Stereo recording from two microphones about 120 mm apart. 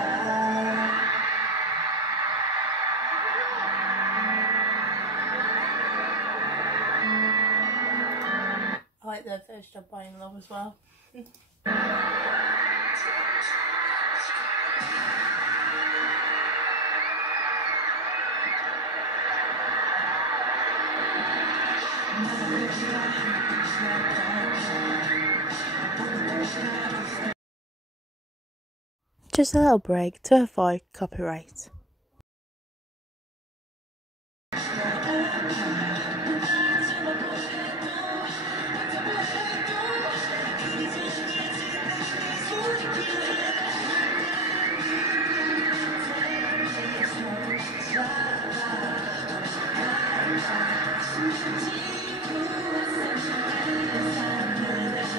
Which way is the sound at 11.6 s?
25° right (ahead or behind).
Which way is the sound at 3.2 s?
30° right (ahead or behind).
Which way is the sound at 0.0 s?
30° right (ahead or behind).